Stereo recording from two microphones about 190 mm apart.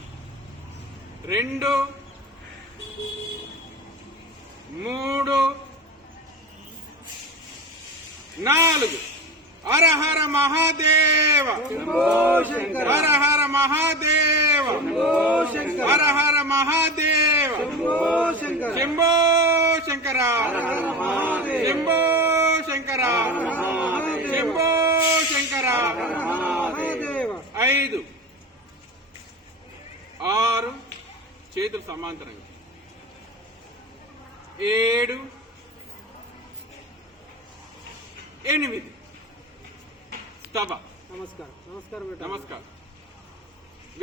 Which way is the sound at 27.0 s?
5° left (ahead or behind).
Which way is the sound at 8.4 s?
15° right (ahead or behind).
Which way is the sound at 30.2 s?
15° right (ahead or behind).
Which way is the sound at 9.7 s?
15° right (ahead or behind).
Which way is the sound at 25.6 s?
15° right (ahead or behind).